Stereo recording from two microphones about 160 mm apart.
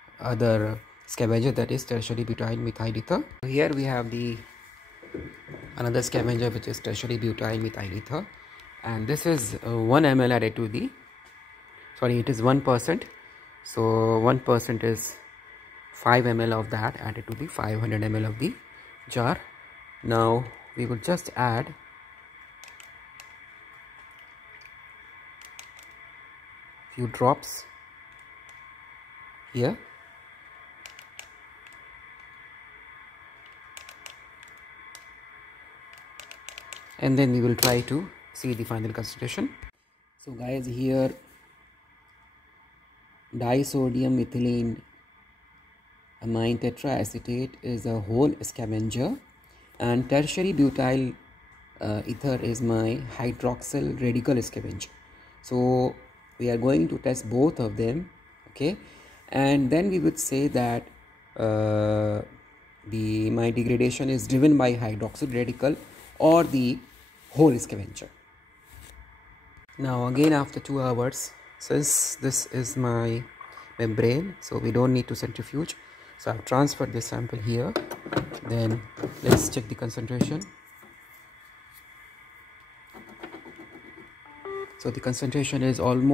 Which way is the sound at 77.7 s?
20° right (ahead or behind).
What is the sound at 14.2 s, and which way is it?
Speech, 10° right (ahead or behind).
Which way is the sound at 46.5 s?
Centre (ahead or behind).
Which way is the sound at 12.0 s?
10° right (ahead or behind).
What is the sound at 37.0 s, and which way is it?
Speech, 30° right (ahead or behind).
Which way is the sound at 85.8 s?
Centre (ahead or behind).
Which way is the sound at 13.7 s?
10° left (ahead or behind).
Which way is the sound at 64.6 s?
Centre (ahead or behind).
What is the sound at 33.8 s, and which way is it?
Computer keyboard, 55° right (ahead or behind).